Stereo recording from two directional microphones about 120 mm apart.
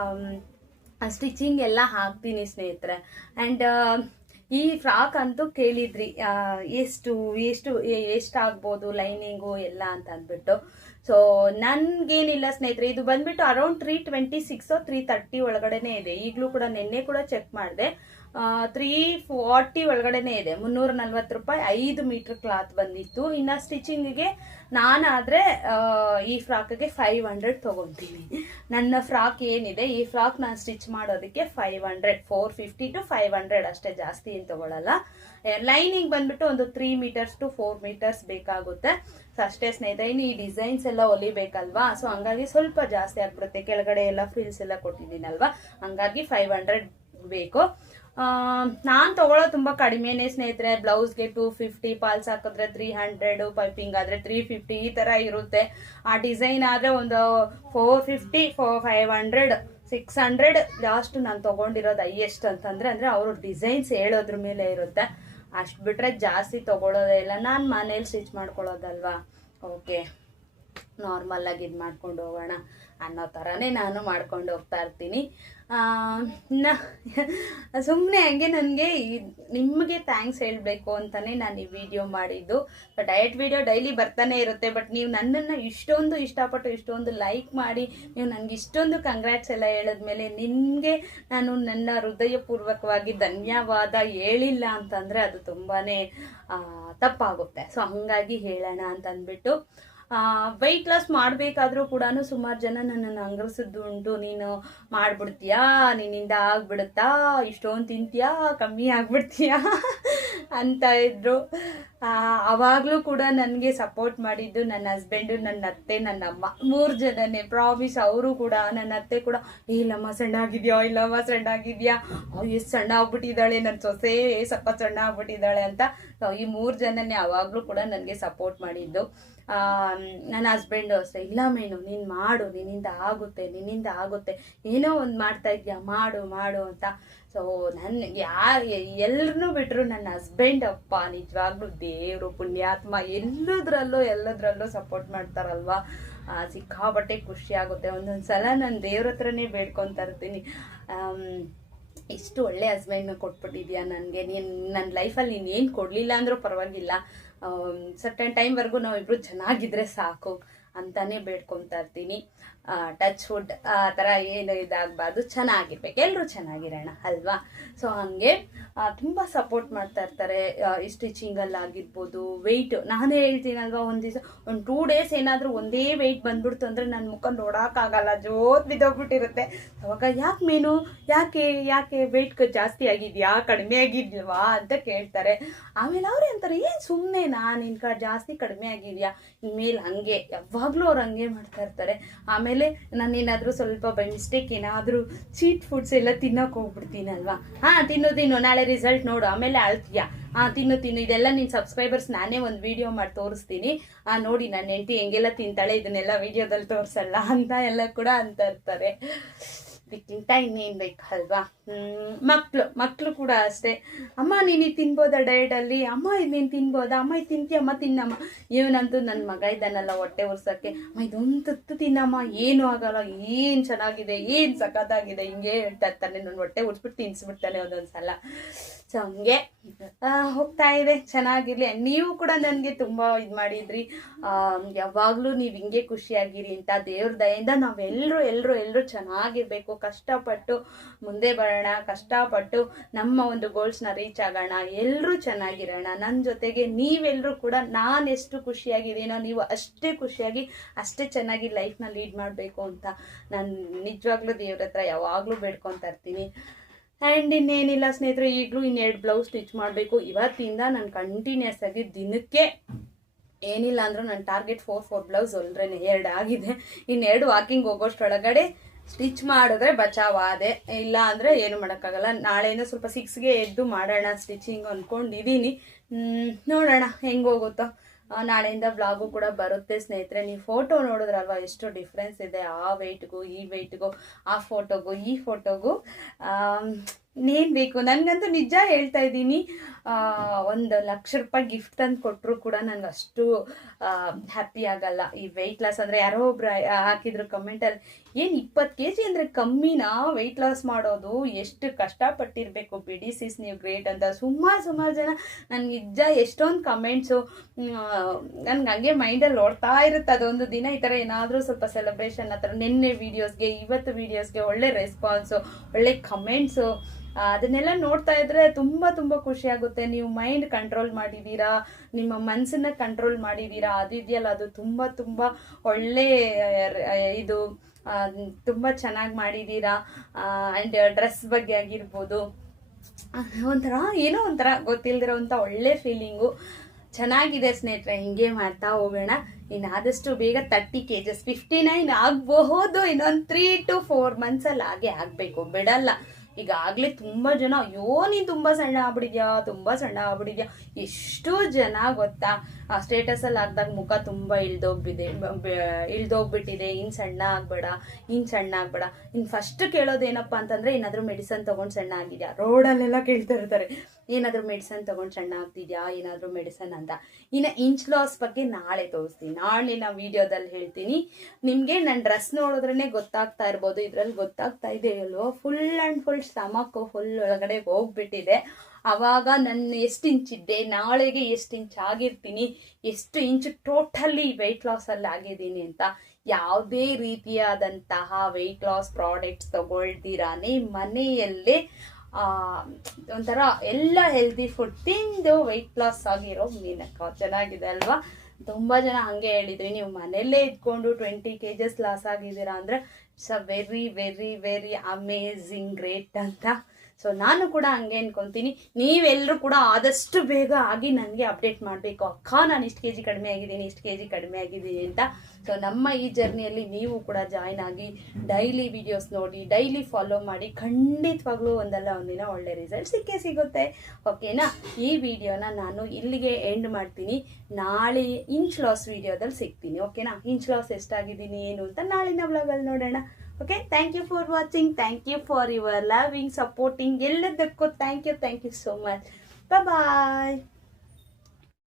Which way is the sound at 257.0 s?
30° left (ahead or behind).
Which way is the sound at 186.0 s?
30° left (ahead or behind).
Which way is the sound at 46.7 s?
25° left (ahead or behind).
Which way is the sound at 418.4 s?
30° left (ahead or behind).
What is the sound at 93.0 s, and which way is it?
A woman's voice, 25° left (ahead or behind).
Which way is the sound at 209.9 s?
30° left (ahead or behind).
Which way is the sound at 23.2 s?
25° left (ahead or behind).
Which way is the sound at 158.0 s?
25° left (ahead or behind).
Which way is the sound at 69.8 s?
25° left (ahead or behind).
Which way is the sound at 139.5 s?
25° left (ahead or behind).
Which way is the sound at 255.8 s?
25° left (ahead or behind).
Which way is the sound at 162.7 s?
25° left (ahead or behind).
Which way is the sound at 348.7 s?
25° left (ahead or behind).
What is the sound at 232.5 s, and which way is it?
Speech, 30° left (ahead or behind).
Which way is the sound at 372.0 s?
25° left (ahead or behind).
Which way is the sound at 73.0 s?
25° left (ahead or behind).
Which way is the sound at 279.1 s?
25° left (ahead or behind).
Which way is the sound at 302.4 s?
30° left (ahead or behind).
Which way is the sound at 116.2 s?
25° left (ahead or behind).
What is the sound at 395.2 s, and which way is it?
A woman's voice, 30° left (ahead or behind).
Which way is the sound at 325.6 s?
30° left (ahead or behind).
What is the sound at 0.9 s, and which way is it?
Speech, 25° left (ahead or behind).